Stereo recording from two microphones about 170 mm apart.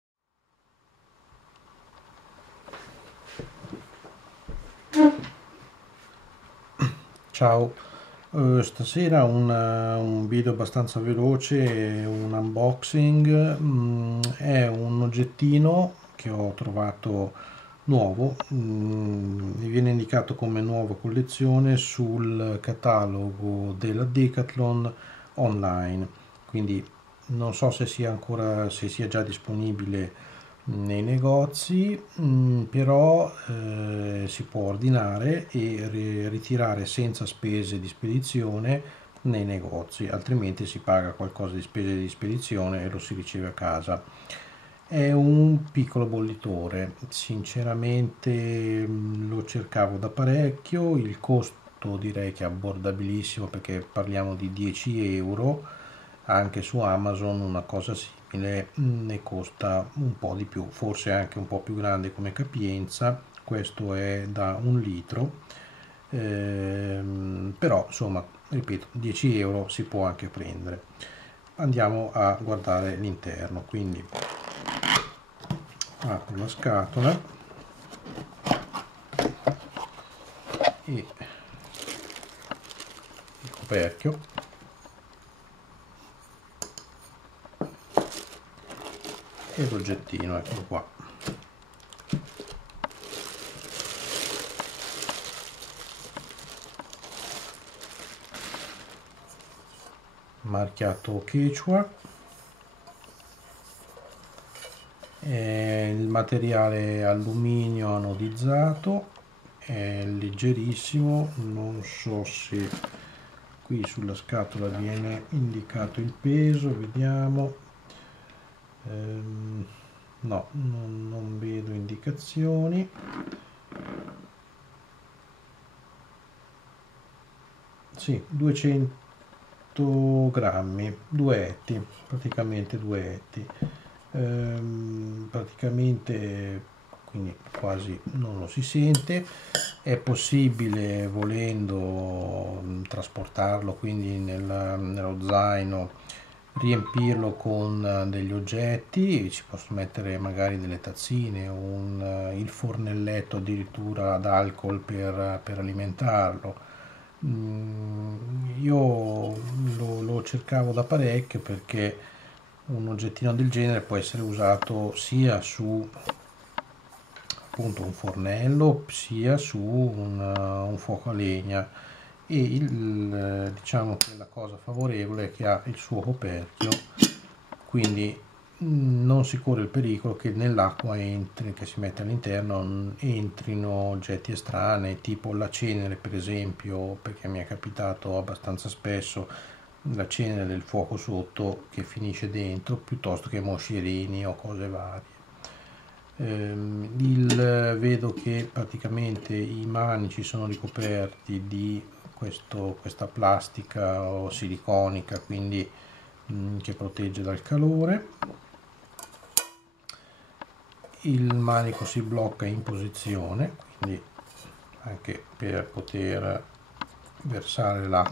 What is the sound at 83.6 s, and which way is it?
Speech, 15° right (ahead or behind).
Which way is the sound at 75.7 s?
20° right (ahead or behind).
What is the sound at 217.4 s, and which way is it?
Speech, 15° right (ahead or behind).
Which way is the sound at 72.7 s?
15° right (ahead or behind).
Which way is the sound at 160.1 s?
15° right (ahead or behind).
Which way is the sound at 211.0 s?
15° right (ahead or behind).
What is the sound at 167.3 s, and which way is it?
Speech, 15° right (ahead or behind).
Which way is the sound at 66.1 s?
15° right (ahead or behind).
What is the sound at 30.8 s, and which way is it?
Speech, 15° right (ahead or behind).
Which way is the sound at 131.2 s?
10° right (ahead or behind).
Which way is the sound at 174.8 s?
10° right (ahead or behind).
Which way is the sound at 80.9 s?
15° right (ahead or behind).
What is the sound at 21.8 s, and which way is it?
Speech, 15° right (ahead or behind).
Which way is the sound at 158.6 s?
15° right (ahead or behind).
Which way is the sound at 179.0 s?
15° right (ahead or behind).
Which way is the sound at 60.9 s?
15° right (ahead or behind).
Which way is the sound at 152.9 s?
15° right (ahead or behind).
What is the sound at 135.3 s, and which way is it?
Speech, 15° right (ahead or behind).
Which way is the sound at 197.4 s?
15° right (ahead or behind).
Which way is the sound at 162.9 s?
15° right (ahead or behind).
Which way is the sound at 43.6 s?
15° right (ahead or behind).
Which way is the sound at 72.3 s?
25° right (ahead or behind).